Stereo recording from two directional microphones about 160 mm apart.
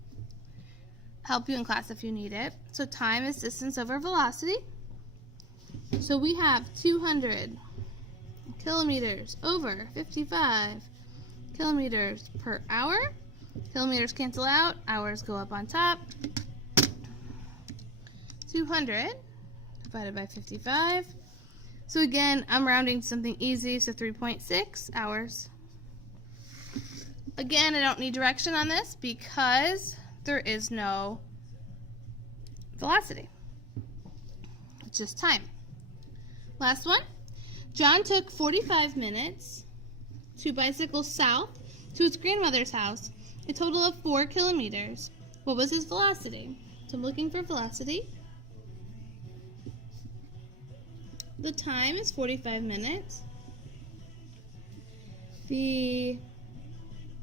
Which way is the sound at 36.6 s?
25° right (ahead or behind).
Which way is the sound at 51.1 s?
40° right (ahead or behind).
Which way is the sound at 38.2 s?
40° right (ahead or behind).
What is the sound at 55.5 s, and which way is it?
A woman's voice, 40° right (ahead or behind).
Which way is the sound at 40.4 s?
45° right (ahead or behind).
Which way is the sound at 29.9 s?
Centre (ahead or behind).